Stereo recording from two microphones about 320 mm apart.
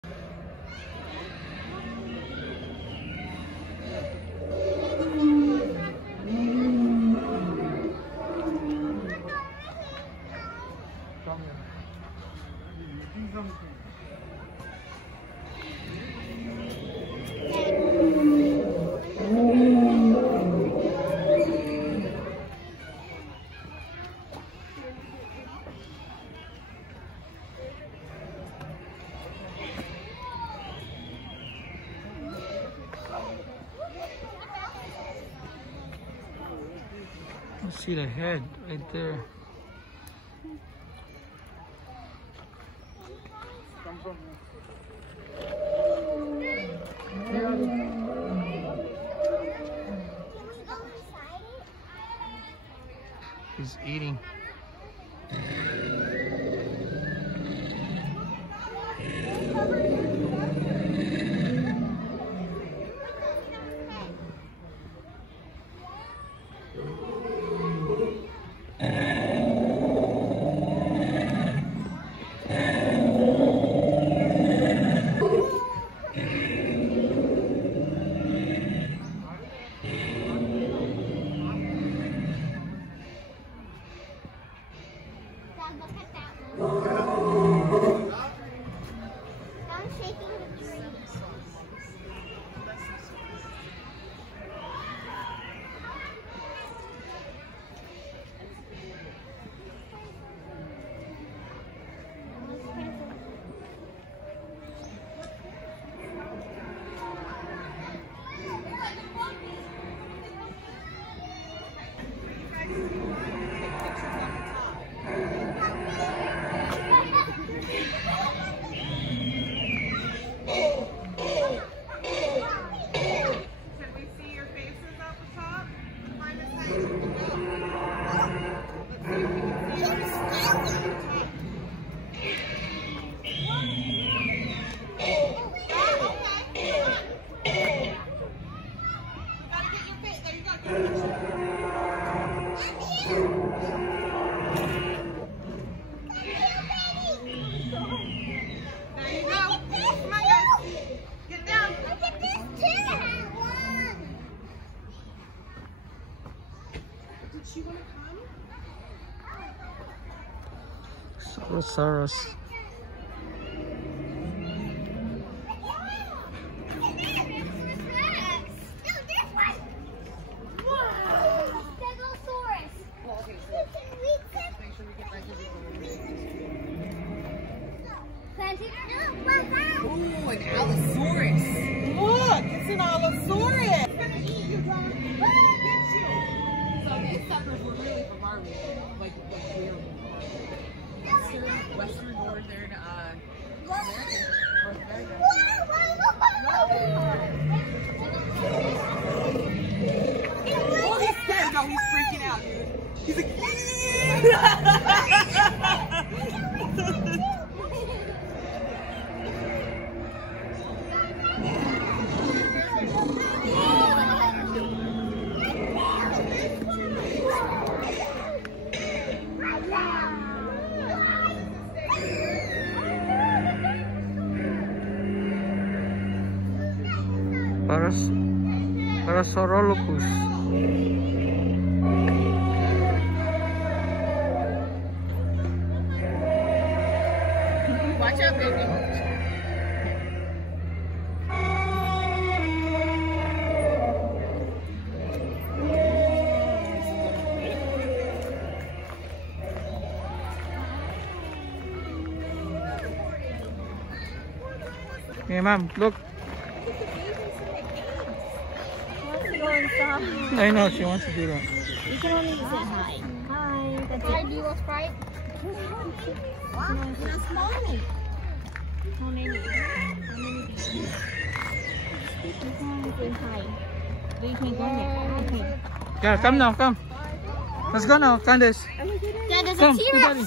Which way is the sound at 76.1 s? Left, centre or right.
Left.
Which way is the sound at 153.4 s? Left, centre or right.
Centre.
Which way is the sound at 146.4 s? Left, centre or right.
Right.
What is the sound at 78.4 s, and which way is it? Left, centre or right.
Choir, centre.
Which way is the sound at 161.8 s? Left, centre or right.
Right.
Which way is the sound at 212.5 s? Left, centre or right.
Right.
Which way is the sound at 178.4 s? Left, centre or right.
Left.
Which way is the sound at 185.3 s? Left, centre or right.
Right.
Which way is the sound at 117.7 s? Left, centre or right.
Left.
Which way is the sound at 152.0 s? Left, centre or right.
Right.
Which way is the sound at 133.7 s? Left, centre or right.
Left.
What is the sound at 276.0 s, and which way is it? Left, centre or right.
Speech, centre.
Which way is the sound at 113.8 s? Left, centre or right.
Centre.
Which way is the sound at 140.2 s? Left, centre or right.
Centre.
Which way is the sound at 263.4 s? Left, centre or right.
Centre.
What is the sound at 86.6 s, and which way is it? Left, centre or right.
Roar, centre.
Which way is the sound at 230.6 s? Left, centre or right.
Right.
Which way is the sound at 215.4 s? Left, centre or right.
Right.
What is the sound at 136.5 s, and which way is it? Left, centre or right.
Children playing, centre.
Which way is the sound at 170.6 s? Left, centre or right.
Right.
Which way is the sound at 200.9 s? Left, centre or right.
Centre.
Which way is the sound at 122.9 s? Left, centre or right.
Centre.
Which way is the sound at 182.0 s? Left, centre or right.
Centre.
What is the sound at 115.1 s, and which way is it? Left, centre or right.
Music, centre.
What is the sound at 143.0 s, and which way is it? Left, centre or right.
Cat, centre.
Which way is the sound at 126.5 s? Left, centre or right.
Centre.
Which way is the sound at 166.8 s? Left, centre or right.
Right.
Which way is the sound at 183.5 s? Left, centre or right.
Left.